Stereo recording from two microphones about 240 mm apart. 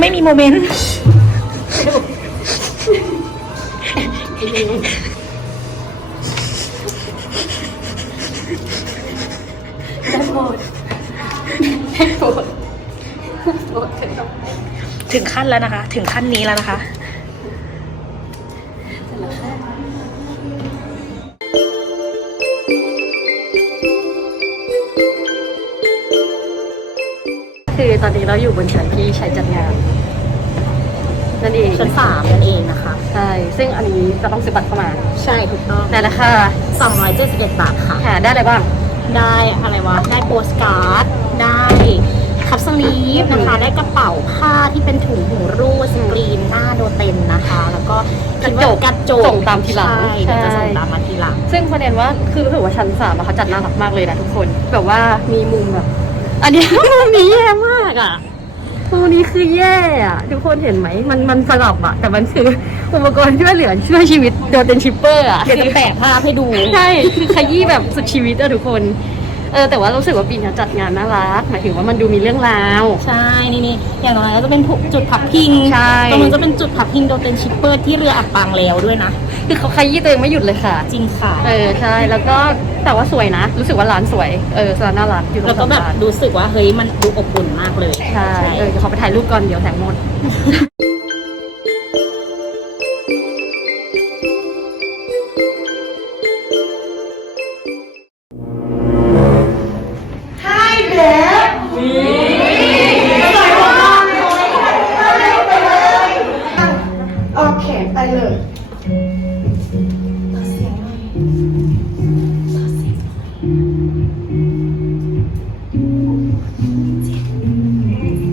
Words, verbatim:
ไม่มีโมเมนต์ได้โปรดได้โปรดโปรดถึงขั้นแล้วนะคะถึงขั้นนี้แล้วนะคะคือตอนนี้เราอยู่บนชั้นที่ใช้จัดงานนั่นเองชั้นสามนั่นเองนะคะใช่ซึ่งอันนี้จะต้องซื้อบัตรเข้ามาใช่ถูกต้องแต่ราคาสองร้อยเจ็ดสิบเอ็ดบาทค่ะค่ะได้อะไรบ้างได้อะไรวะได้โปสการ์ดได้คัพสลีฟนะคะได้กระเป๋าผ้าที่เป็นถุงหูรูดสกรีนหน้าโดเต็นนะคะแล้วก็กระจกกระจกส่งตามทีหลังใช่จะส่งตามมาทีหลังซึ่งประเด็นว่าคือรู้สึกว่าชั้นสามเขาจัดน่ารักมากเลยนะทุกคนแบบว่ามีมุมแบบอันนี้มุมนี้แย่มากอ่ะมุมนี้คือแย่อ่ะทุกคนเห็นไหมมันมันสลับอ่ะแต่มันคืออุปกรณ์ช่วยเหลือช่วยชีวิตโดยเป็นชิปเปอร์อ่ะเดี๋ยวจะแปะภาพให้ดูใช่คือขยี้แบบสุดชีวิตอ่ะทุกคนเออแต่ว่ารู้สึกว่าปีนี้จัดงานน่ารักหมายถึงว่ามันดูมีเรื่องราวใช่นี่นี่อย่างน้อยก็จะเป็นจุดพักพิงใช่ตรงนั้นจะเป็นจุดพักพิงโดยเป็นชิปเปอร์ที่เรืออับปางแล้วด้วยนะคือเขาขยี้ตัวเองไม่หยุดเลยค่ะจริงค่ะเออใช่แล้วก็แต่ว่าสวยนะรู้สึกว่าร้านสวยเออร้านน่ารักอยู่แล้วก็แบบรู้สึกว่าเฮ้ยมันดูอบอุ่นมากเลยใช่เออเดี๋ยวเขาไปถ่ายรูปก่อนเดี๋ยวแสงหมดไปเลยต่อเสียงหน่อยต่อเสียงหน่อย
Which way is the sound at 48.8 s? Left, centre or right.
Centre.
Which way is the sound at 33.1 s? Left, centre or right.
Centre.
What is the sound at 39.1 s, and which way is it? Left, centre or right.
A woman's voice, centre.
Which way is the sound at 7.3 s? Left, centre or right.
Centre.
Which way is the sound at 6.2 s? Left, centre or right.
Centre.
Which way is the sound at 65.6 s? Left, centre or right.
Left.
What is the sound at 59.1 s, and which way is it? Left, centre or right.
A woman's voice, centre.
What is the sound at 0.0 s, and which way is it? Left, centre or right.
A woman's voice, centre.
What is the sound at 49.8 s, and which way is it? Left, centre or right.
A woman's voice, centre.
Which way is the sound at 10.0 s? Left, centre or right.
Centre.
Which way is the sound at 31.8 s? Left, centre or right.
Centre.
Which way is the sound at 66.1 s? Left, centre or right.
Centre.